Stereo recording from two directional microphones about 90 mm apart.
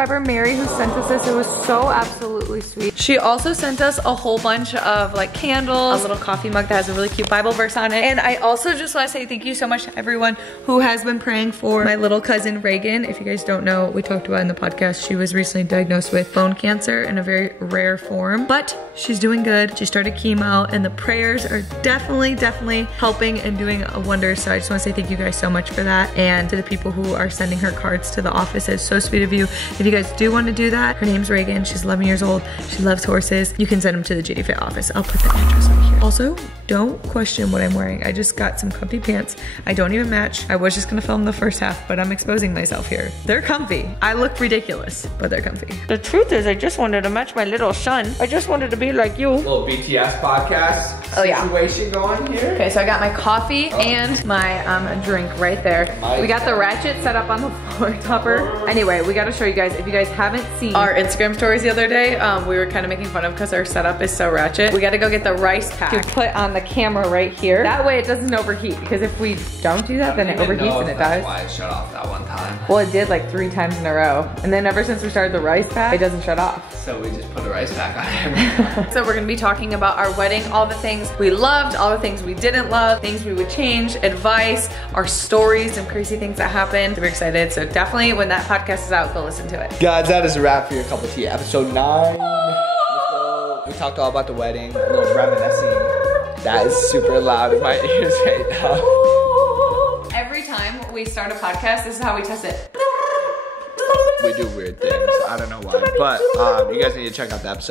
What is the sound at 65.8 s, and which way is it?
Speech, 15° left (ahead or behind).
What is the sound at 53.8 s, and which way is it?
A woman's voice, 20° left (ahead or behind).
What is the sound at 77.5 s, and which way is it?
Speech, 10° right (ahead or behind).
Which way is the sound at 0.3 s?
30° right (ahead or behind).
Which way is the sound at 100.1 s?
20° left (ahead or behind).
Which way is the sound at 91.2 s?
15° right (ahead or behind).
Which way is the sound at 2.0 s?
Centre (ahead or behind).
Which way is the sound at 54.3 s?
Centre (ahead or behind).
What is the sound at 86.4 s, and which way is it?
A woman's voice, centre (ahead or behind).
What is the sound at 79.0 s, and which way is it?
A woman's voice, centre (ahead or behind).